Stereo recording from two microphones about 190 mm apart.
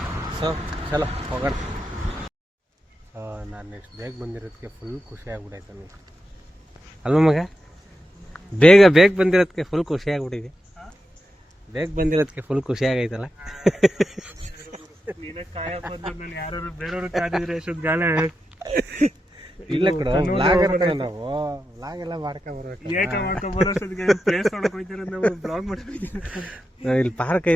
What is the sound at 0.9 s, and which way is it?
Speech, 10° right (ahead or behind).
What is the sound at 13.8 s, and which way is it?
A man's voice, centre (ahead or behind).